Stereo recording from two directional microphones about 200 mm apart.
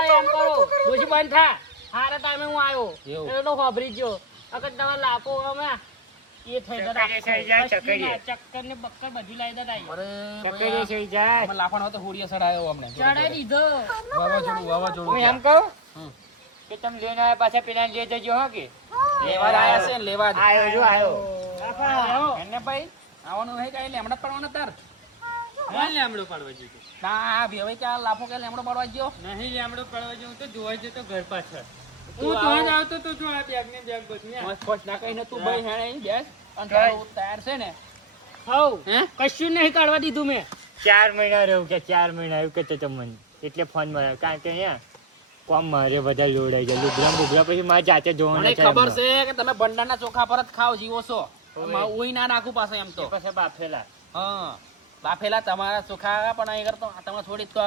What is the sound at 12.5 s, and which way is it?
Speech, 50° left (ahead or behind).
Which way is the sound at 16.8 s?
30° right (ahead or behind).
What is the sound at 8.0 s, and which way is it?
Speech, 40° left (ahead or behind).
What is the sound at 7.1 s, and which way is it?
Speech, 50° right (ahead or behind).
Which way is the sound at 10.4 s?
30° right (ahead or behind).